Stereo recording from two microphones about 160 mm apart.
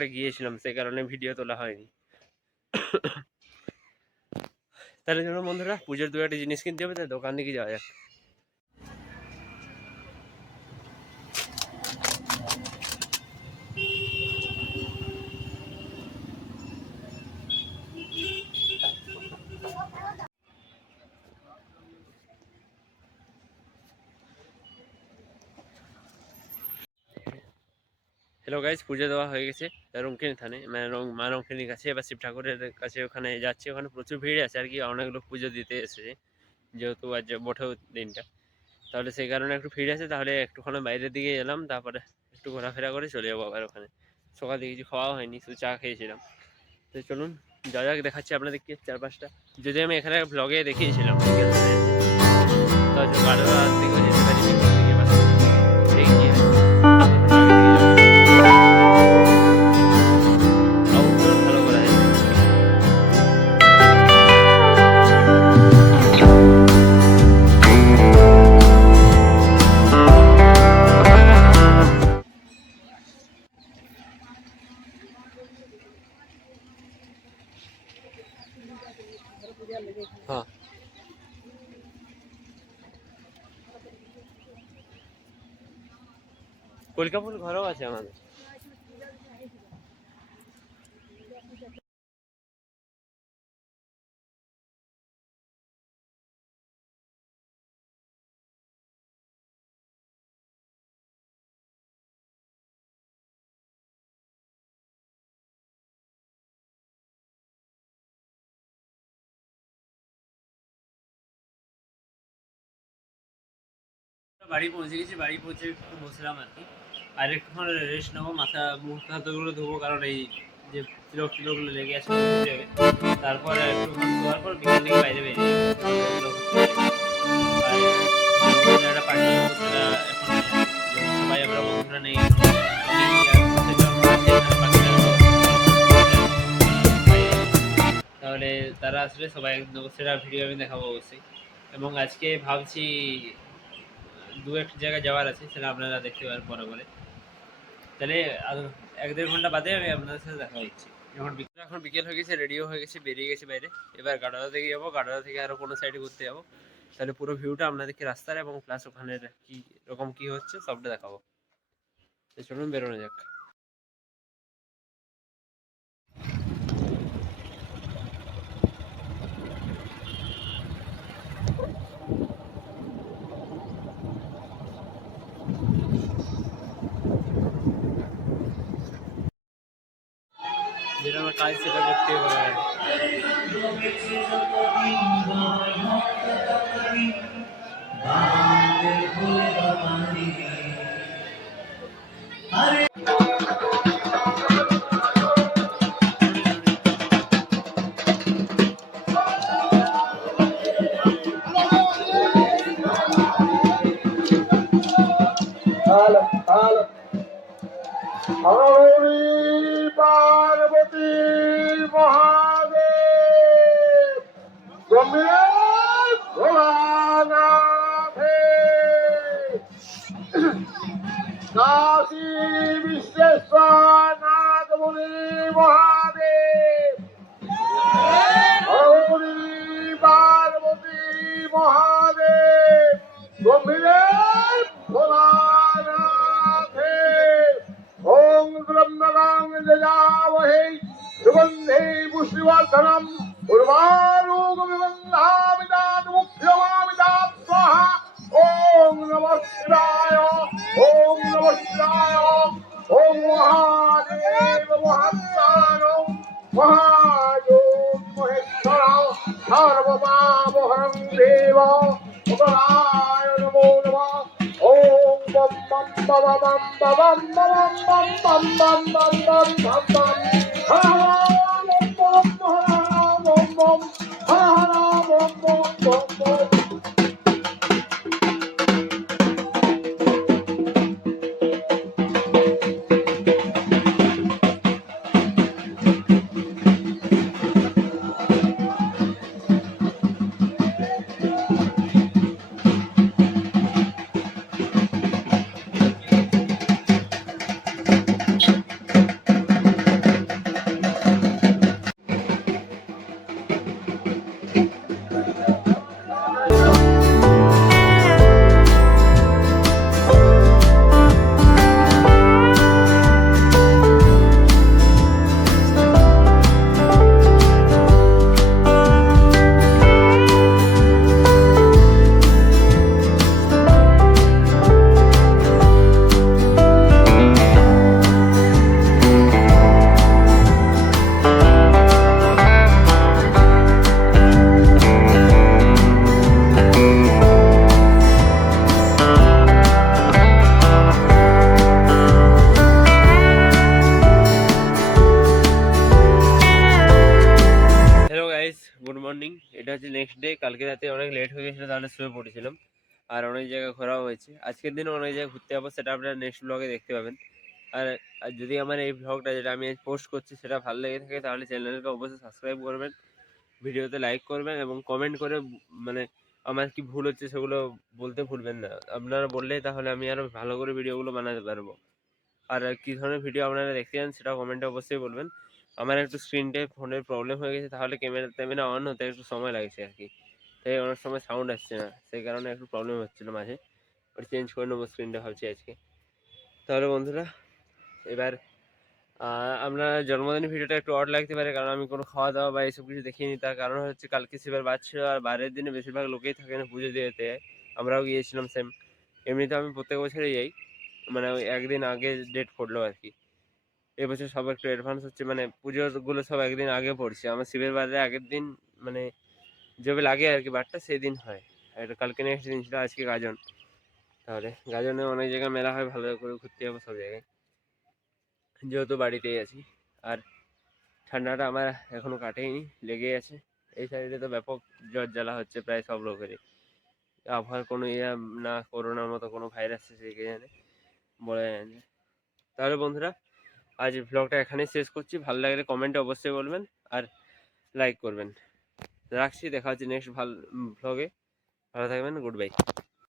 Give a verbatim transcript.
গিয়েছিলাম, সে কারণে ভিডিও তোলা হয়নি। তার জন্য বন্ধুরা পুজোর দু একটা জিনিস কিনতে হবে, তাই দোকান দিকে যাওয়া যাক। হ্যালো গাইজ, পুজো দেওয়া হয়ে গেছে রংকিনী থানে, মানে রং মা রংকিনীর কাছে। এবার শিব ঠাকুরের কাছে ওখানে যাচ্ছে, ওখানে প্রচুর ভিড় আছে আর কি, অনেক লোক পুজো দিতে এসেছে যেহেতু আজ বটেও দিনটা, তাহলে সেই কারণে একটু ভিড় আছে। তাহলে একটুখানি বাইরের দিকে এলাম, তারপরে একটু ঘোরাফেরা করে চলে যাবো আবার ওখানে। সকাল থেকে কিছু খাওয়া হয়নি, শুধু চা খেয়েছিলাম। তো চলুন যা যাক, দেখাচ্ছি আপনাদেরকে চারপাশটা। যদি আমি এখানে ব্লগে দেখিয়েছিলাম, তো বারো দিকে যেতে পারি সেই গিয়ে हाँ কলকাপুর ঘরও আছে আমাদের। বাড়ি পৌঁছে গেছি, বাড়ি পৌঁছে একটু বসলাম আর কি, আর একটুক্ষণ রেস্ট নেবো, মাথা মুখ হাতগুলো ধোবো, কারণ এই যে তিলক তিলকগুলো লেগে আছে যাবে। তারপর একটুক্ষণ ধোয়ার পর বিকাল থেকে বাইরে বেরিয়ে যাবো। পার্টি সবাই আমরা বন্ধুরা নেই, তাহলে তারা আসলে সবাই সেটা ভিডিও আমি দেখাবো অবশ্যই। এবং আজকে ভাবছি দু একটা জায়গায় যাওয়ার আছে, সেটা আপনারা দেখতে পারেন পরে পরে। তাহলে এক দেড় ঘন্টা বাদে আমি আপনাদের সাথে দেখা হচ্ছে। যখন বিকেল এখন বিকেল হয়ে গেছে, রেডিও হয়ে গেছে, বেরিয়ে গেছে বাইরে। এবার গাড়াদা থেকে যাবো, গাড়াদা থেকে আরও কোনো সাইডে ঘুরতে যাবো। তাহলে পুরো ভিউটা আপনাদেরকে রাস্তার এবং প্লাস ওখানের কী রকম কী হচ্ছে সবটা দেখাবো। তো চলুন বেরোনো যাক। যেটা আমার কাজ সেটা করতে হবে। Hello, hello. Hare Parvati Mahadev Govind Bholanathe Kashi Vishwanath Muni Mahadev Parvati Mahadev গম্ভীরে ভোলানাথে ওম ব্রহ্মগাং যজামহে সুগন্ধে পুষ্টিবর্ধনম উর্বারুগমিবন্ধামিদাত মুখ্যমামিদাত স্বাহা ওম নমঃ শিবায় ওম নমঃ শিবায় ওম মহাদেব মহাত্মানো মহাযোগ মহেশ্বর সর্বপাপহরং দেব উদরায় নমো নমঃ ওম bomb bomb bomb bomb bomb bomb bomb bomb bomb bomb bomb bomb হর bomb bomb bomb Har Har bomb bomb bomb good morning. এটা হচ্ছে next day. কালকে রাতে অনেক late হয়ে গেছিলো, তাহলে শুয়ে পড়েছিলাম আর অনেক জায়গায় ঘোরাও হয়েছে। আজকের দিনও অনেক জায়গায় ঘুরতে যাবো, সেটা আপনারা নেক্সট ব্লগে দেখতে পাবেন। আর যদি আমার এই ব্লগটা যেটা আমি আজ পোস্ট করছি সেটা ভালো লেগে থাকে তাহলে চ্যানেলকে অবশ্যই সাবস্ক্রাইব করবেন, ভিডিওতে লাইক করবেন এবং কমেন্ট করে মানে আমার কি ভুল হচ্ছে সেগুলো বলতে ভুলবেন না। আপনারা বললেই তাহলে আমি আরও ভালো করে ভিডিওগুলো বানাতে পারবো। আর কী ধরনের ভিডিও আপনারা দেখতে চান সেটাও কমেন্টে অবশ্যই বলবেন। আমার একটু স্ক্রিনটাই ফোনের প্রবলেম হয়ে গেছে, তাহলে ক্যামেরা ট্যামেরা অন হতে একটু সময় লাগছে আর কি, তাই অনেক সময় সাউন্ড আসছে না, সেই কারণে একটু প্রবলেম হচ্ছিলো মাঝে। ওটা চেঞ্জ করে নেবো স্ক্রিনটা ভাবছি আজকে। তাহলে বন্ধুরা এবার আপনার জন্মদিনের ভিডিওটা একটু অড লাগতে পারে, কারণ আমি কোনো খাওয়া দাওয়া বা এইসব কিছু দেখিনি। তার কারণ হচ্ছে কালকে শিবের বাদ ছিল আর বাইরের দিনে বেশিরভাগ লোকেই থাকে না পুজো দিতে। আমরাও গিয়েছিলাম সেম। এমনিতে আমি প্রত্যেক বছরই যাই, মানে ওই একদিন আগে ডেট পড়লো আর কি। এবছর সব একটু অ্যাডভান্স হচ্ছে, মানে পুজোগুলো সব একদিন আগে পড়ছে। আমার শিবের বারে আগের দিন মানে যেভাবে লাগে আর কি বারটা সেই দিন হয়। এটা কালকে নেক্সট দিন ছিল, আজকে গাজন। তাহলে গাজনে অনেক জায়গায় মেলা হয়, ভালো করে ঘুরতে যাবো সব জায়গায়, যেহেতু বাড়িতেই আছি। আর ঠান্ডাটা আমার এখনও কাটেইনি, লেগেই আছে। এই সাইডে তো ব্যাপক জ্বর জ্বালা হচ্ছে প্রায় সব লোকেরই। আবহাওয়ার কোনো ইয়ে না, করোনার মতো কোনো ভাইরাস সেই জানে বলা যায় না। তাহলে বন্ধুরা আজ ব্লগটা এখানেই শেষ করছি। ভালো লাগলে কমেন্টে অবশ্যই বলবেন আর লাইক করবেন। রাখছি, দেখা হচ্ছে নেক্সট ভালো ব্লগে। ভালো থাকবেন, গুড বাই।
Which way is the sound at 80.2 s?
15° left (ahead or behind).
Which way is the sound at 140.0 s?
5° left (ahead or behind).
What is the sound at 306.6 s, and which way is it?
Music, centre (ahead or behind).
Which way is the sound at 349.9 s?
10° left (ahead or behind).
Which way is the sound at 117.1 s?
Centre (ahead or behind).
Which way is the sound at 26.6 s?
85° left.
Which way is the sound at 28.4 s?
5° left (ahead or behind).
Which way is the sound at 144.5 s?
Centre (ahead or behind).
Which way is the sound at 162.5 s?
Centre (ahead or behind).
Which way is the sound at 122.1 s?
Centre (ahead or behind).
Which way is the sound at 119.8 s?
5° right (ahead or behind).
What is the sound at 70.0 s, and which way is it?
Music, centre (ahead or behind).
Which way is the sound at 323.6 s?
Centre (ahead or behind).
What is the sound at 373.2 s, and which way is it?
Speech, 10° left (ahead or behind).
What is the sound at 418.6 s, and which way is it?
Speech, 10° left (ahead or behind).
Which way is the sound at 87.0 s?
10° left (ahead or behind).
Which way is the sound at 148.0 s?
Centre (ahead or behind).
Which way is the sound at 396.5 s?
10° left (ahead or behind).